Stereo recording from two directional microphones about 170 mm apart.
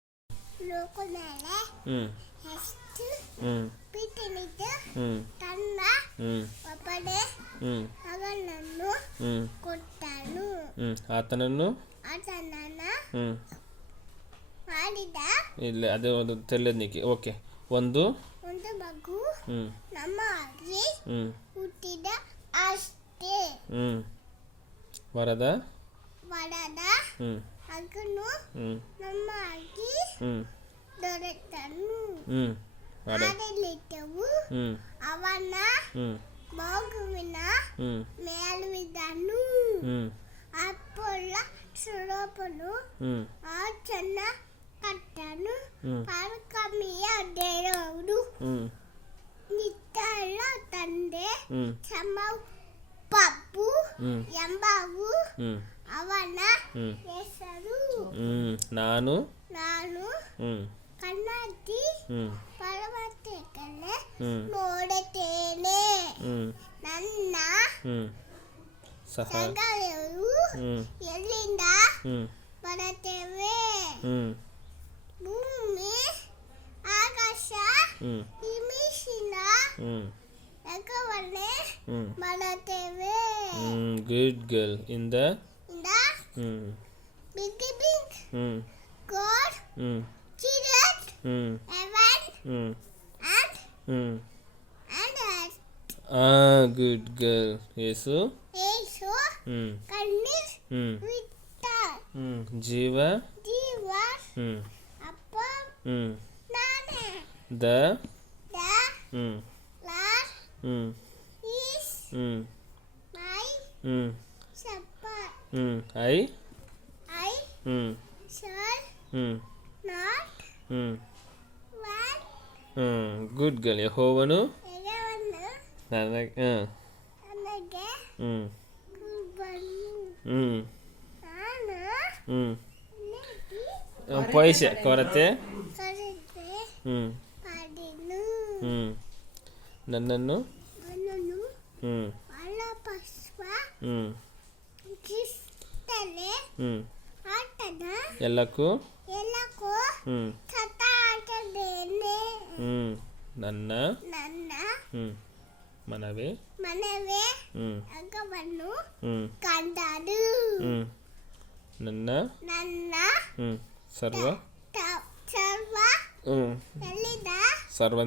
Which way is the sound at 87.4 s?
20° right (ahead or behind).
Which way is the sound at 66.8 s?
15° right (ahead or behind).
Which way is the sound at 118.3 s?
15° right (ahead or behind).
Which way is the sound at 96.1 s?
30° right (ahead or behind).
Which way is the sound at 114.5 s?
15° right (ahead or behind).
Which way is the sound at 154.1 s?
15° right (ahead or behind).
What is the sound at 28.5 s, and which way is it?
A child's voice, 35° right (ahead or behind).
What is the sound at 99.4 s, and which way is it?
Speech, 40° right (ahead or behind).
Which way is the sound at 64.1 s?
40° right (ahead or behind).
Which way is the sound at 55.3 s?
40° right (ahead or behind).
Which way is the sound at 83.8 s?
35° right (ahead or behind).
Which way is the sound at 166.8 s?
15° right (ahead or behind).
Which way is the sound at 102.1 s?
45° right (ahead or behind).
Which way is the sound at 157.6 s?
35° right (ahead or behind).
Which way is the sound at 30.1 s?
35° right (ahead or behind).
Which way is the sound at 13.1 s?
30° right (ahead or behind).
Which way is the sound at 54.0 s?
30° right (ahead or behind).